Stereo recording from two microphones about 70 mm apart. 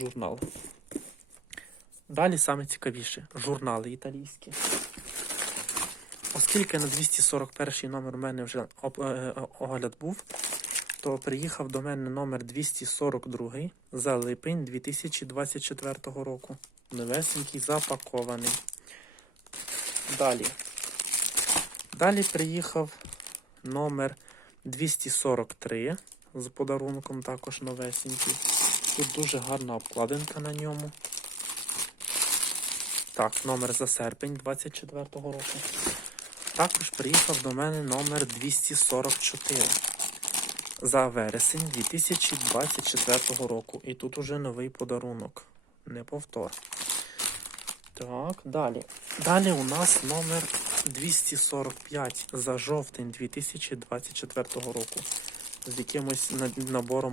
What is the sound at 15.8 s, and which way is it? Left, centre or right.
Speech, left.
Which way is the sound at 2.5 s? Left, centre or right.
Left.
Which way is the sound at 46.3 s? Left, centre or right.
Left.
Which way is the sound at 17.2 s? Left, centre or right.
Left.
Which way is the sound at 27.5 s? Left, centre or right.
Left.